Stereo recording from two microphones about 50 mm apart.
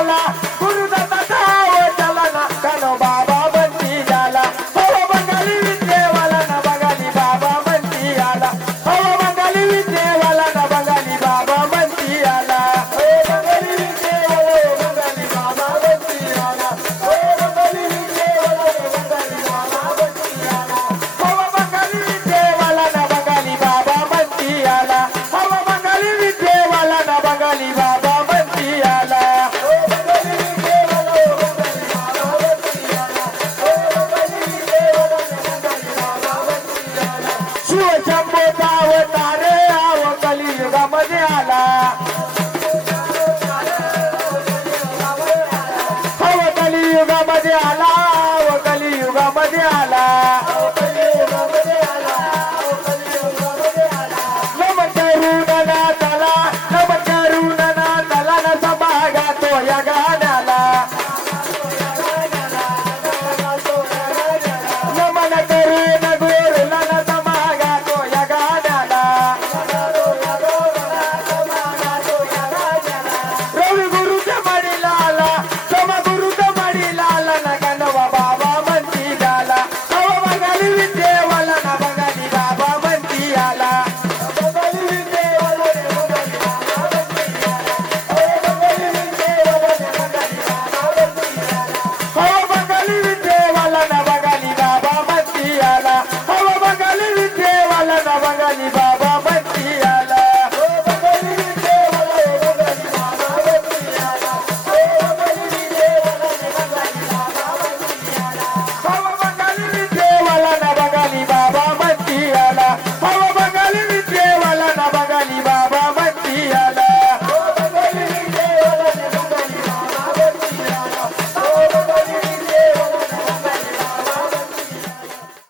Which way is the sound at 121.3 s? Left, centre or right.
Centre.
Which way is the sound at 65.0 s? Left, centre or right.
Centre.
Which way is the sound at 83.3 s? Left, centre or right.
Centre.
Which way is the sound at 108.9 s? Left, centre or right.
Centre.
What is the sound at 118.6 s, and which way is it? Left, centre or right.
Music, centre.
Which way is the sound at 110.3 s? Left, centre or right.
Right.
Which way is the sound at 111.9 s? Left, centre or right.
Right.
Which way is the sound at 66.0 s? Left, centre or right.
Centre.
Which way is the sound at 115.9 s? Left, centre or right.
Centre.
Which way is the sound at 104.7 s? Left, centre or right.
Centre.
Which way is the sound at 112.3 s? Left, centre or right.
Centre.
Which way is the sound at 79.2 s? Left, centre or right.
Centre.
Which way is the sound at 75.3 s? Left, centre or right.
Right.